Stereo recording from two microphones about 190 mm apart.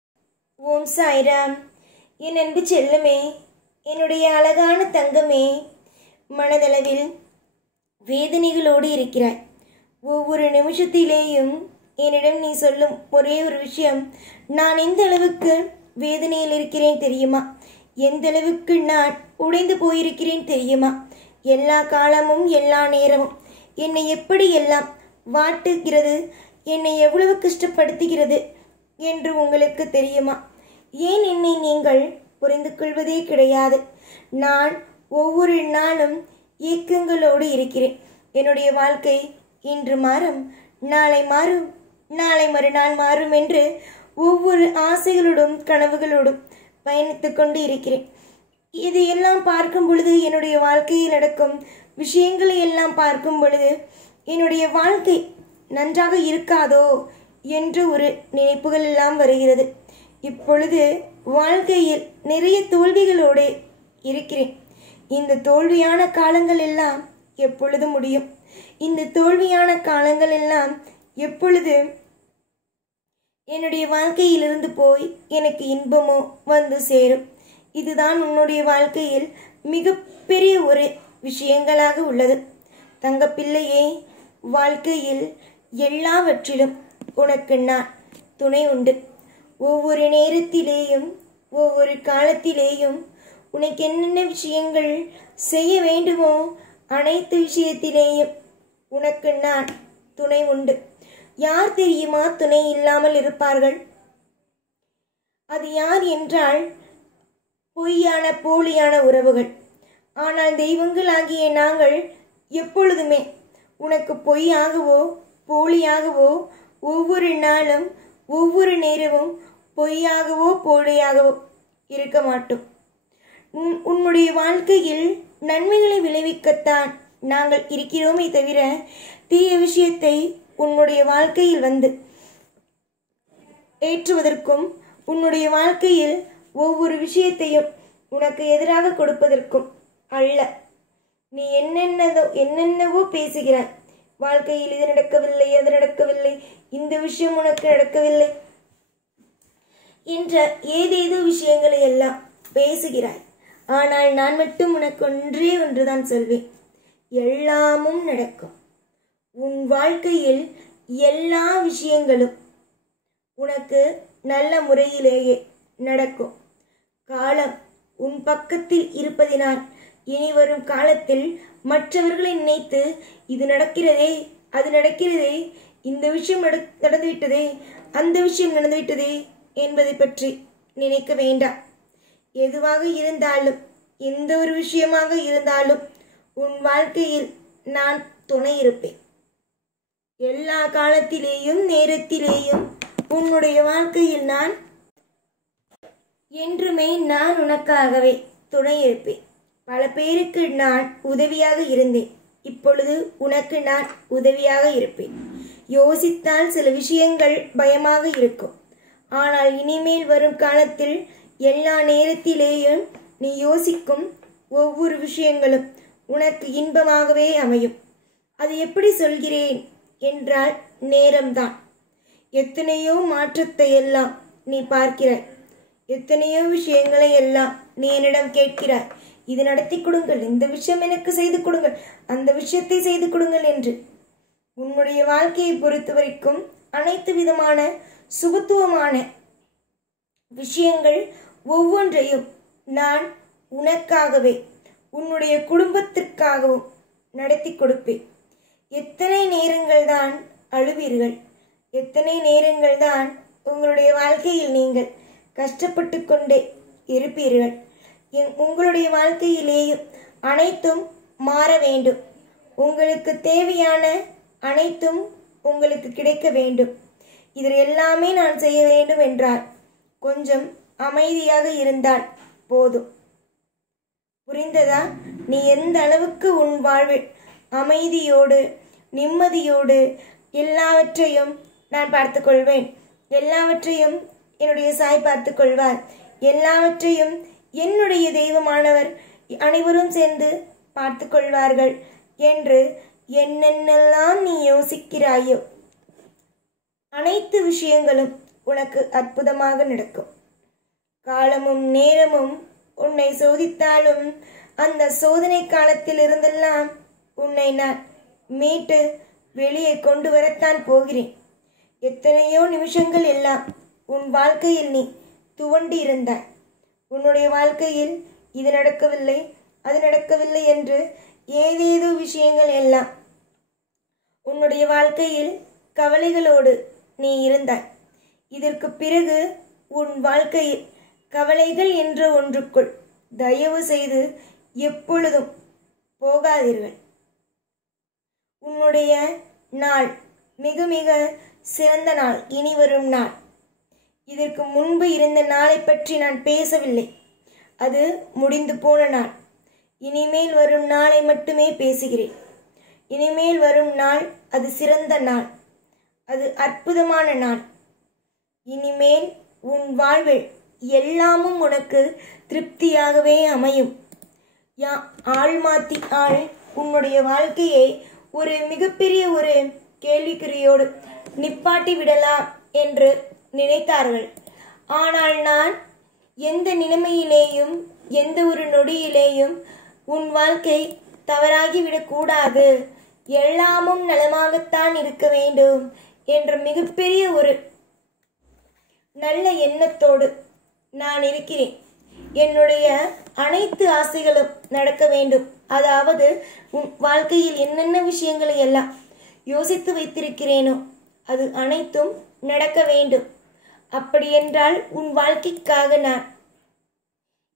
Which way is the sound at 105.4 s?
55° left (ahead or behind).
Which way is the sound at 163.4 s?
55° left (ahead or behind).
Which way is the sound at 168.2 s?
55° left (ahead or behind).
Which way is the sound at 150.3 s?
50° left (ahead or behind).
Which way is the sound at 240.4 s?
55° left (ahead or behind).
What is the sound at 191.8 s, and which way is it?
Music, 55° left (ahead or behind).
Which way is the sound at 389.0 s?
45° left (ahead or behind).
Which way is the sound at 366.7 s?
35° left (ahead or behind).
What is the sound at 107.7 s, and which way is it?
A woman's voice, 50° left (ahead or behind).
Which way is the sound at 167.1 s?
55° left (ahead or behind).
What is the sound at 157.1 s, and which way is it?
Speech, 55° left (ahead or behind).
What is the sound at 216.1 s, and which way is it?
Speech, 55° left (ahead or behind).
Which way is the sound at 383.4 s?
40° left (ahead or behind).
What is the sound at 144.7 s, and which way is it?
Speech, 50° left (ahead or behind).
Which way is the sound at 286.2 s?
55° left (ahead or behind).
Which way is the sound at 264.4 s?
55° left (ahead or behind).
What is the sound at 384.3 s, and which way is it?
A woman's voice, 45° left (ahead or behind).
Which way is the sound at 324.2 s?
55° left (ahead or behind).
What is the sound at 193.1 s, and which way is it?
A woman's voice, 45° left (ahead or behind).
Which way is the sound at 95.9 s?
50° left (ahead or behind).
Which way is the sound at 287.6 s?
55° left (ahead or behind).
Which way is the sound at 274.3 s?
55° left (ahead or behind).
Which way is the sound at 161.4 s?
55° left (ahead or behind).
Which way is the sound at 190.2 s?
55° left (ahead or behind).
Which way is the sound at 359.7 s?
55° left (ahead or behind).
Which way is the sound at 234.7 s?
55° left (ahead or behind).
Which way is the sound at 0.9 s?
50° left (ahead or behind).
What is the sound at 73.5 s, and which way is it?
A woman's voice, 50° left (ahead or behind).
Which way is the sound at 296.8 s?
60° left (ahead or behind).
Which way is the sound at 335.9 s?
55° left (ahead or behind).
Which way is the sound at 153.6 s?
55° left (ahead or behind).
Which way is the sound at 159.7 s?
55° left (ahead or behind).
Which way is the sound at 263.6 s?
55° left (ahead or behind).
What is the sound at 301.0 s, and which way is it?
A woman's voice, 55° left (ahead or behind).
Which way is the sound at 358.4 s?
55° left (ahead or behind).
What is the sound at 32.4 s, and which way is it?
A woman's voice, 55° left (ahead or behind).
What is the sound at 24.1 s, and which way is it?
A woman's voice, 55° left (ahead or behind).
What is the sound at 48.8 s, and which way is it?
A woman's voice, 55° left (ahead or behind).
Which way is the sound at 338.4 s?
55° left (ahead or behind).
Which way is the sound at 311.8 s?
55° left (ahead or behind).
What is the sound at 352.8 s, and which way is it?
A woman's voice, 55° left (ahead or behind).